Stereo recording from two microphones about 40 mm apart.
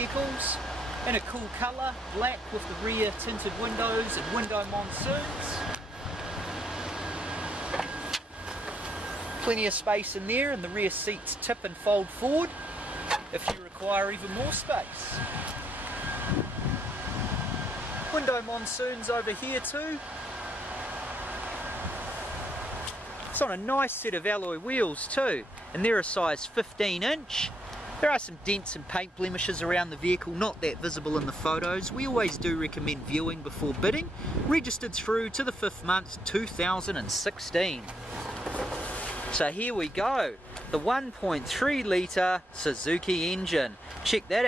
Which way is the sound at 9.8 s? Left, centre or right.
Right.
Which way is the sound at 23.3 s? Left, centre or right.
Left.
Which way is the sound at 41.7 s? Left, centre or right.
Centre.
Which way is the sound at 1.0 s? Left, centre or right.
Right.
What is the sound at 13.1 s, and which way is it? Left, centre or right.
Vehicle, right.